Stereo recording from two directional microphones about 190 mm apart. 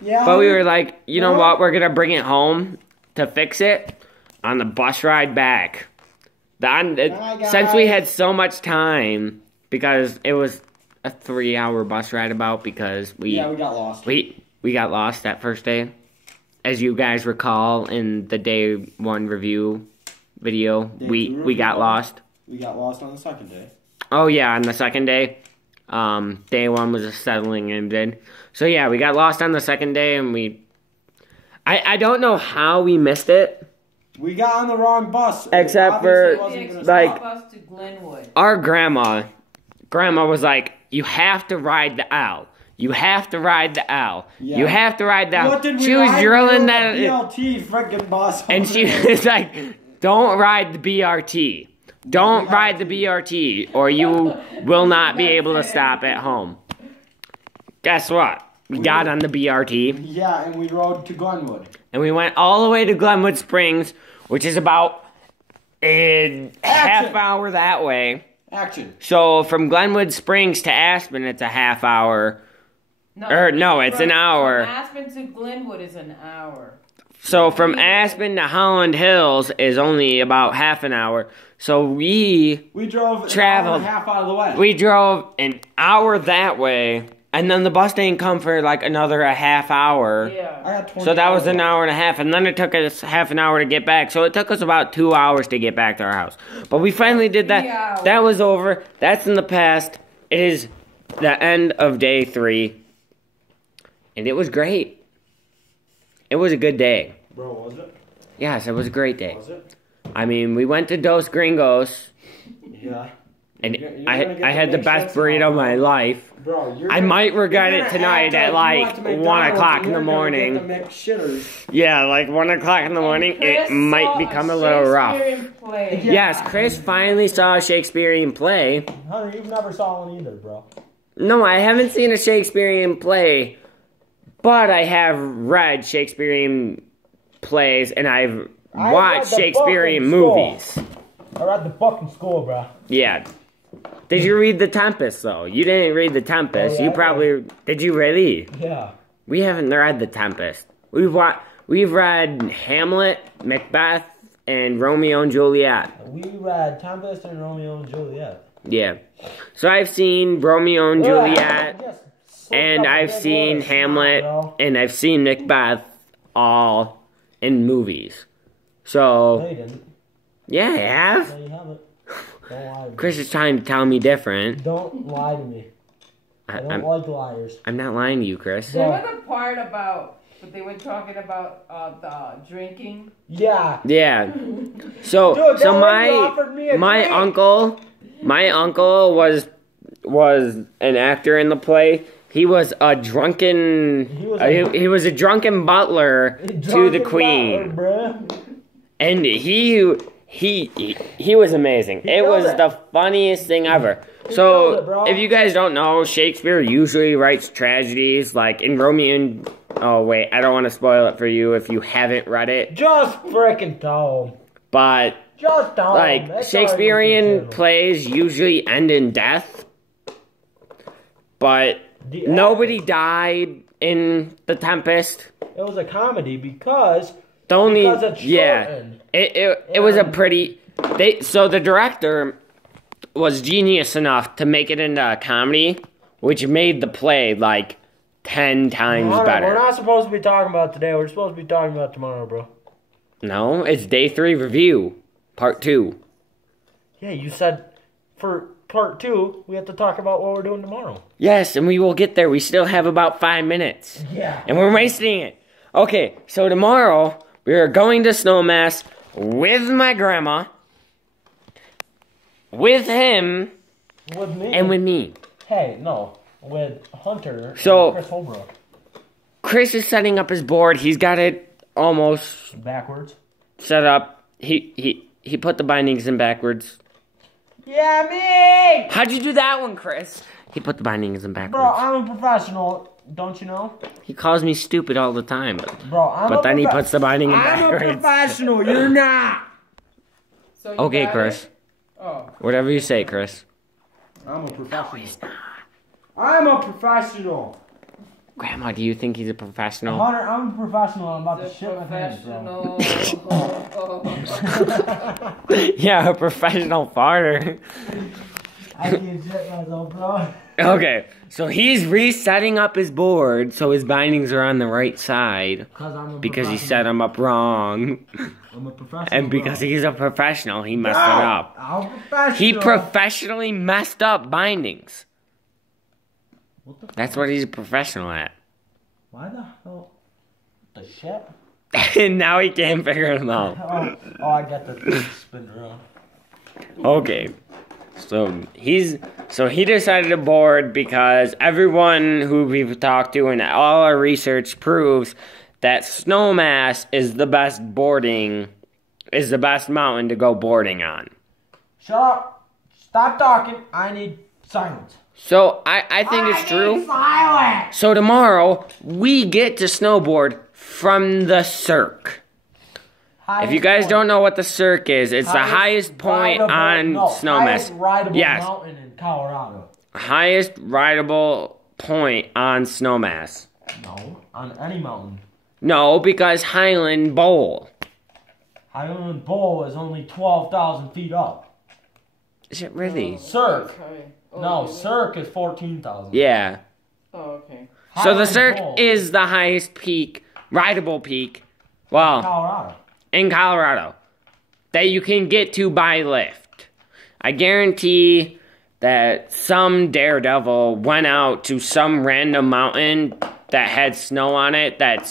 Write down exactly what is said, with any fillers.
Yeah. But we were like, you know what? We're going to bring it home to fix it on the bus ride back. The, on, it, since we had so much time, because it was a three-hour bus ride about, because we... Yeah, we got lost. We, we got lost that first day. As you guys recall in the day one review video, day we, we got lost. We got lost on the second day. Oh, yeah, on the second day. Um, day one was a settling in bid. So, yeah, we got lost on the second day, and we... I, I don't know how we missed it. We got on the wrong bus. Except for, like, bus to Glenwood. Our grandma, grandma was like, you have to ride the L. You have to ride the L. Yeah. You have to ride the L. What did we she was ride drilling that. B L T freaking bus. And she was like, don't ride the B R T. Don't ride the B R T, or you will not be able to stop at home. Guess what? We, we got on the B R T. Yeah, and we rode to Glenwood. And we went all the way to Glenwood Springs, which is about a half hour that way. Action. So from Glenwood Springs to Aspen, it's a half hour. No, or, no it's from, an hour. From Aspen to Glenwood is an hour. So from Aspen to Holland Hills is only about half an hour. So we we drove traveled an hour and a half out of the way. We drove an hour that way, and then the bus didn't come for like another a half hour. Yeah. I got twenty so that was an hour and a half, and then it took us half an hour to get back. So it took us about two hours to get back to our house. But we finally did that. Yeah. That was over. That's in the past. It is the end of day three, and it was great. It was a good day. Bro, was it? Yes, it was a great day. Was it? I mean, we went to Dos Gringos. Yeah. And you're, you're I I had the best burrito of my life. Bro, you're I gonna, might regret it tonight at like one o'clock in the morning. Yeah, like one o'clock in the morning. It might become a, a little rough. Play. Yeah. Yes, Chris finally saw a Shakespearean play. Hunter, you've never saw one either, bro. No, I haven't seen a Shakespearean play, but I have read Shakespearean plays and I've I watched Shakespearean movies. I read the book in school, bro. Yeah. Did you read The Tempest, though? You didn't read The Tempest. Oh, yeah, you probably... Did you really? Yeah. We haven't read The Tempest. We've wa We've read Hamlet, Macbeth, and Romeo and Juliet. We read Tempest and Romeo and Juliet. Yeah. So I've seen Romeo and Juliet, yeah, and I've seen Hamlet, bro. And I've seen Macbeth all in movies. So... No, you didn't. Yeah, I have. No, you haven't. Don't lie to me. Chris is trying to tell me different. Don't lie to me. I, I don't I'm, like liars. I'm not lying to you, Chris. There was a part about, but they were talking about uh, the drinking. Yeah. Yeah. So, Dude, so my my drink. uncle, my uncle was was an actor in the play. He was a drunken. He was a, uh, he, he was a drunken butler a drunken to the queen. Butler, and he. He, he he was amazing. He it was it. the funniest thing ever. He so, it, if you guys don't know, Shakespeare usually writes tragedies, like in Romeo and... Oh, wait, I don't want to spoil it for you if you haven't read it. Just freaking tell him. But, Just tell like, him. Shakespearean plays usually end in death, But the nobody epic. died in The Tempest. It was a comedy because, the only, because it's yeah, it, it, it was a pretty, they, so the director was genius enough to make it into a comedy, which made the play, like, ten times no, better. We're not supposed to be talking about today. We're supposed to be talking about tomorrow, bro. No, it's day three review, part two. Yeah, you said for part two, we have to talk about what we're doing tomorrow. Yes, and we will get there. We still have about five minutes. Yeah. And we're wasting it. Okay, so tomorrow, we are going to Snowmass with my grandma, with him, with me, and with me. Hey, no, with Hunter so, and Chris Holbrook. Chris is setting up his board. He's got it almost backwards set up. He he he put the bindings in backwards. Yeah, me! How'd you do that one, Chris? He put the bindings in backwards. Bro, I'm a professional, don't you know? He calls me stupid all the time. But, Bro, I'm but a then he puts the binding in I'm backwards. I'm a professional, you're not! So you okay, Chris. Oh. Whatever you say, Chris. I'm a professional. No, he's not. I'm a professional. Grandma, do you think he's a professional? Hunter, I'm a professional. I'm about to shit my pants, bro. Yeah, a professional farter. I can't shit myself, bro. Okay, so he's resetting up his board so his bindings are on the right side. I'm a because he set them up wrong. I'm a professional. And because bro. he's a professional, he messed no, it up. I'm professional. He professionally messed up bindings. What That's what he's a professional at. Why the hell? The shit? And now he can't figure them out. oh, oh, I got the spin around. Okay. So he's so he decided to board because everyone who we've talked to and all our research proves that Snowmass is the best boarding, is the best mountain to go boarding on. Shut up. Stop talking. I need silence. So, I, I think I it's true. Silence. So, tomorrow, we get to snowboard from the Cirque. Highest if you guys point. don't know what the Cirque is, it's highest the highest point rideable, on no, Snowmass. Highest rideable yes. mountain in Colorado. Highest rideable point on Snowmass. No, on any mountain. No, because Highland Bowl. Highland Bowl is only twelve thousand feet up. Is it really? Cirque. Okay. Oh, no, Cirque is fourteen thousand. Yeah. Oh, okay. So Highland the Cirque Bowl. is the highest peak, rideable peak, well, in Colorado. in Colorado, that you can get to by lift. I guarantee that some daredevil went out to some random mountain that had snow on it that's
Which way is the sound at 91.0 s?
Centre (ahead or behind).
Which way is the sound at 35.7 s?
10° right (ahead or behind).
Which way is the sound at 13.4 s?
45° left (ahead or behind).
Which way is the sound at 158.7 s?
10° left (ahead or behind).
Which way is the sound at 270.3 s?
20° left (ahead or behind).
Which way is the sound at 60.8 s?
40° left (ahead or behind).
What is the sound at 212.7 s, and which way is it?
A man's voice, 40° left (ahead or behind).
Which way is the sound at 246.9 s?
45° left (ahead or behind).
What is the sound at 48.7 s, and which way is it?
A man's voice, 5° left (ahead or behind).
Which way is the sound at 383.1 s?
25° left (ahead or behind).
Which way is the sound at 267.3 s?
10° left (ahead or behind).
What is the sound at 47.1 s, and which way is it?
Speech, 45° left (ahead or behind).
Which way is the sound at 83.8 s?
40° left (ahead or behind).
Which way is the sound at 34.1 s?
40° left (ahead or behind).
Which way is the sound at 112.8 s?
50° left (ahead or behind).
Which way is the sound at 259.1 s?
15° left (ahead or behind).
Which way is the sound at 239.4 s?
45° left (ahead or behind).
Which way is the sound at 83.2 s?
5° left (ahead or behind).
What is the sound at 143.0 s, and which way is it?
Speech, 10° left (ahead or behind).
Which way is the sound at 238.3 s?
5° left (ahead or behind).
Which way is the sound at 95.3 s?
5° left (ahead or behind).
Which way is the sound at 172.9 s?
5° left (ahead or behind).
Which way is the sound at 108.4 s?
5° left (ahead or behind).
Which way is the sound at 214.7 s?
10° left (ahead or behind).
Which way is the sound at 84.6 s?
5° left (ahead or behind).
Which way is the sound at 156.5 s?
35° left (ahead or behind).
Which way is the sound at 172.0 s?
15° left (ahead or behind).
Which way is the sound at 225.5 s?
40° left (ahead or behind).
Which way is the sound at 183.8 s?
5° left (ahead or behind).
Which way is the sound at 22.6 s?
45° left (ahead or behind).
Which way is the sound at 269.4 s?
5° left (ahead or behind).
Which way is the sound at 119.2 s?
5° left (ahead or behind).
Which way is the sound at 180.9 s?
10° left (ahead or behind).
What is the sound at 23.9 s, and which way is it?
Speech, 5° left (ahead or behind).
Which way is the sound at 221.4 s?
10° left (ahead or behind).